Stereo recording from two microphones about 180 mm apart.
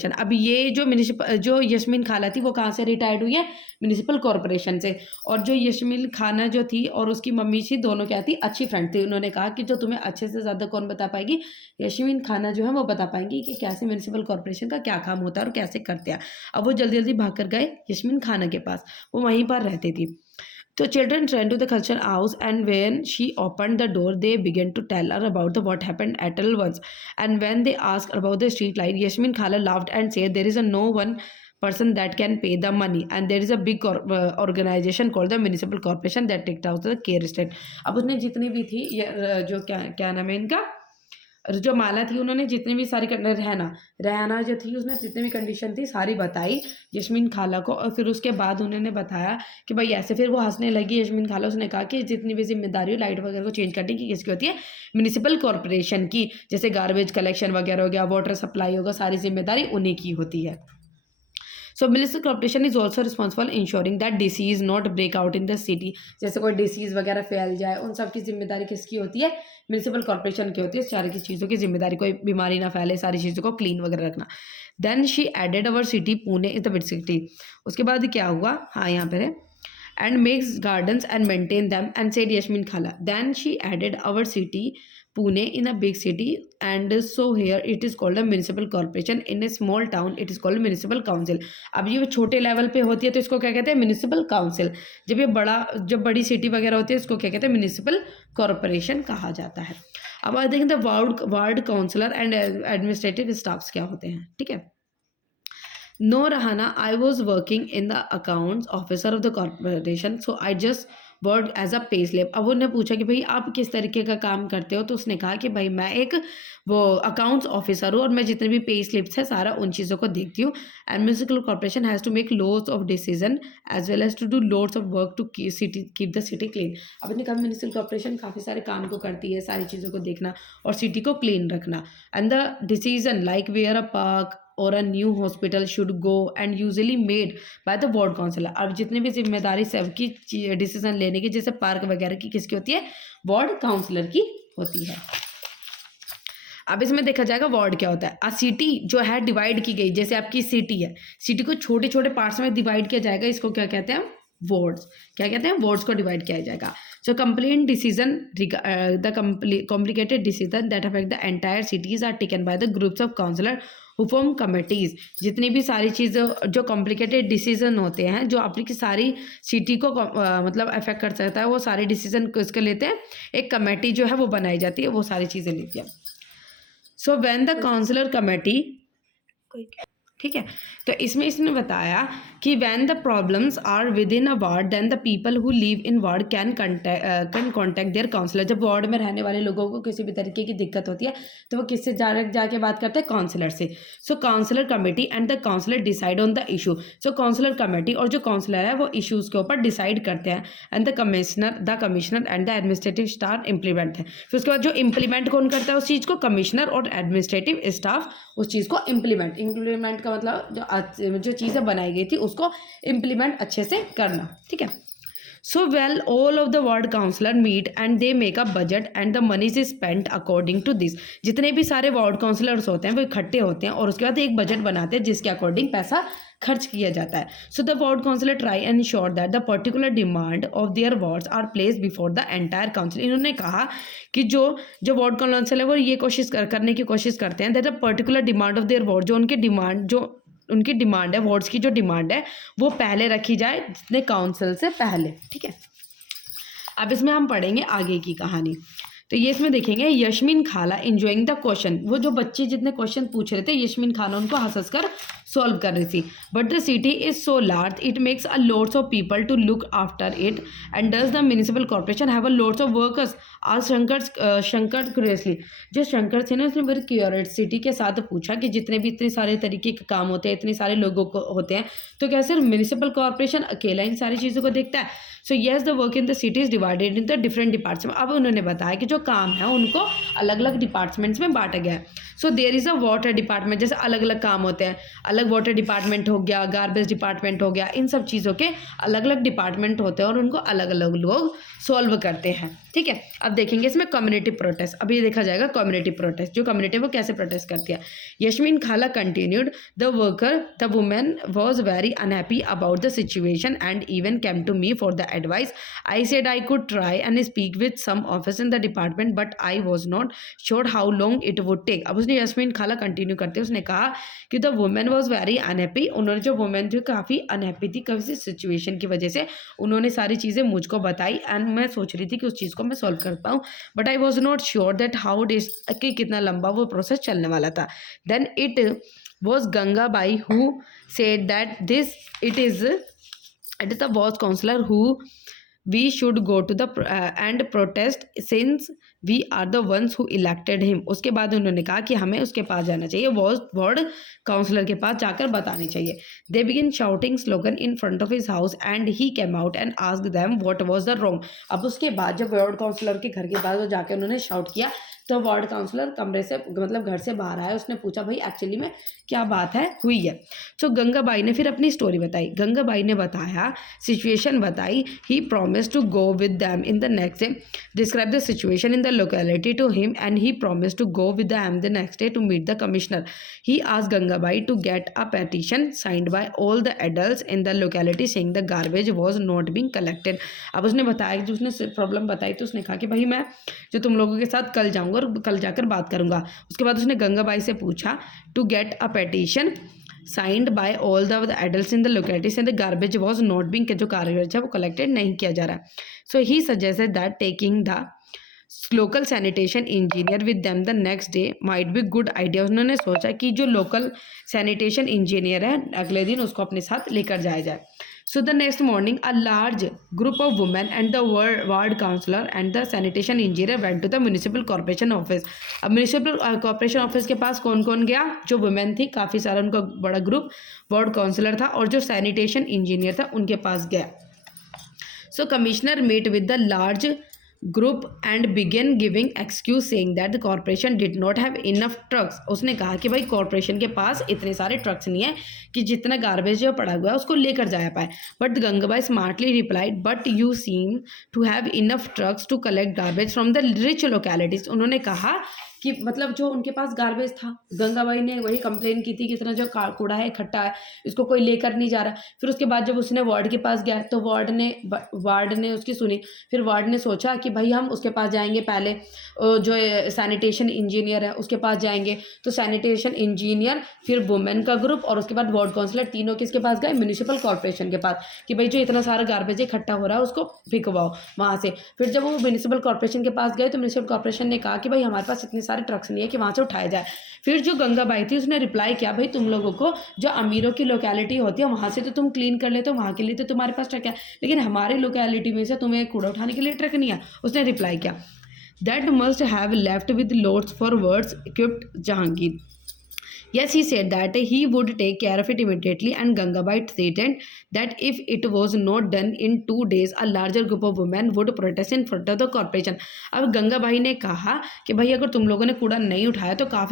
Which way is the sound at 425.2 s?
45° left (ahead or behind).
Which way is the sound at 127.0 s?
25° left (ahead or behind).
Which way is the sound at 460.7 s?
25° left (ahead or behind).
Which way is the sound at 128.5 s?
35° left (ahead or behind).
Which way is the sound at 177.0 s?
40° left (ahead or behind).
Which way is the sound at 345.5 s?
35° left (ahead or behind).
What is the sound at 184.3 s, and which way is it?
A woman's voice, 40° left (ahead or behind).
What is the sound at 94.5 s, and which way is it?
Speech, 40° left (ahead or behind).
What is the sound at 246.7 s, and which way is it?
Speech, 35° left (ahead or behind).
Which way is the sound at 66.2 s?
15° left (ahead or behind).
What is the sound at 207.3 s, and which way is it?
Speech, 40° left (ahead or behind).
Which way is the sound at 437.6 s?
40° left (ahead or behind).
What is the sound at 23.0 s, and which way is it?
A woman's voice, 40° left (ahead or behind).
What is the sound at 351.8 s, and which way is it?
A woman's voice, 15° left (ahead or behind).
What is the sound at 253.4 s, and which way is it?
A woman's voice, 30° left (ahead or behind).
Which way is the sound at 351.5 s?
30° left (ahead or behind).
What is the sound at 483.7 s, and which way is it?
A woman's voice, 35° left (ahead or behind).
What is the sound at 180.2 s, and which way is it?
Speech, 35° left (ahead or behind).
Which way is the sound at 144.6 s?
45° left (ahead or behind).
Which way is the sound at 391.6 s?
50° left (ahead or behind).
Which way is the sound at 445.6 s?
20° left (ahead or behind).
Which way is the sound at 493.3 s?
40° left (ahead or behind).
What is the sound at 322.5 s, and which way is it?
Speech, 45° left (ahead or behind).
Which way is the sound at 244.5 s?
15° left (ahead or behind).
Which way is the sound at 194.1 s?
40° left (ahead or behind).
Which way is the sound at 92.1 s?
35° left (ahead or behind).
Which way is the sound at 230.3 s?
40° left (ahead or behind).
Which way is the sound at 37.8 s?
25° left (ahead or behind).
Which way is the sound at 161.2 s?
45° left (ahead or behind).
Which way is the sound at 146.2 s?
50° left (ahead or behind).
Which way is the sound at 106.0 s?
45° left (ahead or behind).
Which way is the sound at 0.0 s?
40° left (ahead or behind).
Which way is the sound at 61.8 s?
40° left (ahead or behind).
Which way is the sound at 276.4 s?
40° left (ahead or behind).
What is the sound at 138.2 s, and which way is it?
Speech, 40° left (ahead or behind).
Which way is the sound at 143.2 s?
30° left (ahead or behind).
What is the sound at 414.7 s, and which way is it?
Speech, 45° left (ahead or behind).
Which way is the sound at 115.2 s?
40° left (ahead or behind).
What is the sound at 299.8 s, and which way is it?
Speech, 50° left (ahead or behind).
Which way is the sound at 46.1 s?
20° left (ahead or behind).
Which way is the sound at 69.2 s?
25° left (ahead or behind).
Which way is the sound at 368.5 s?
50° left (ahead or behind).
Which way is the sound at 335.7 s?
40° left (ahead or behind).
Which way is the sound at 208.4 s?
20° left (ahead or behind).